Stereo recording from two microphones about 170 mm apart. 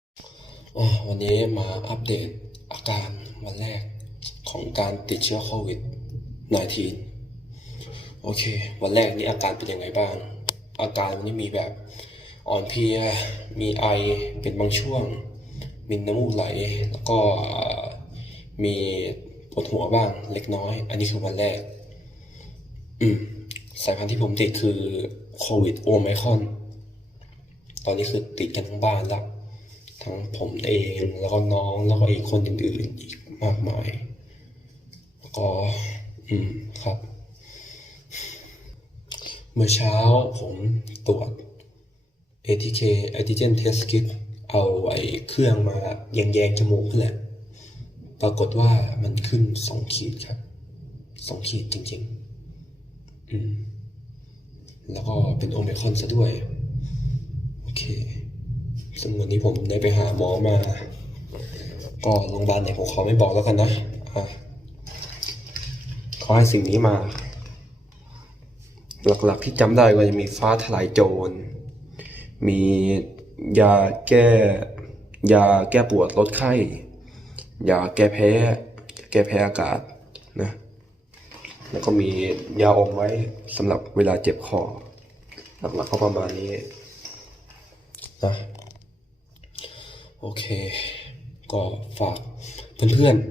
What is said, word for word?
อ่าวันนี้มาอัปเดตอาการวันแรกของการติดเชื้อโควิด สิบเก้า โอเควันแรกนี้อาการเป็นยังไงบ้างอาการวันนี้มีแบบอ่อนเพลียมีไอเป็นบางช่วงมีน้ำมูกไหลแล้วก็มีปวดหัวบ้างเล็กน้อยอันนี้คือวันแรกอืมสายพันธุ์ที่ผมติดคือโควิดโอไมครอนตอนนี้คือติดกันทั้งบ้านละทั้งผมเองแล้วก็น้องแล้วก็อีกคนอื่นๆอีกมากมายแล้วก็อืมครับเมื่อเช้าผมตรวจ เอ ที เค Antigen Test Kit เอาไอ้เครื่องมาแยงๆจมูกนั่นแหละปรากฏว่ามันขึ้นสองขีดครับสองขีดจริงๆอืมแล้วก็เป็นโอไมครอนซะด้วยโอเคซึ่งวันนี้ผมได้ไปหาหมอมาก็โรงพยาบาลไหนผมขอไม่บอกแล้วกันนะอ่ะเขาให้สิ่งนี้มาหลักๆที่จำได้ก็จะมีฟ้าทลายโจรมียาแก้ยาแก้ปวดลดไข้ยาแก้แพ้แก้แพ้อากาศนะแล้วก็มียาอมไว้สำหรับเวลาเจ็บคอหลักๆก็ประมาณนี้นะโอเคก็ฝากเพื่อนๆ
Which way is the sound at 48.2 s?
40° left (ahead or behind).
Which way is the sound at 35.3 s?
40° left (ahead or behind).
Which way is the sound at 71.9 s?
10° right (ahead or behind).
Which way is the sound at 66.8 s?
Centre (ahead or behind).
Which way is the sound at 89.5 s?
30° left (ahead or behind).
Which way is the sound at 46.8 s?
35° left (ahead or behind).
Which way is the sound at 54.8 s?
35° left (ahead or behind).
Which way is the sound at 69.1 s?
10° right (ahead or behind).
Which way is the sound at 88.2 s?
25° left (ahead or behind).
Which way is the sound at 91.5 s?
35° left (ahead or behind).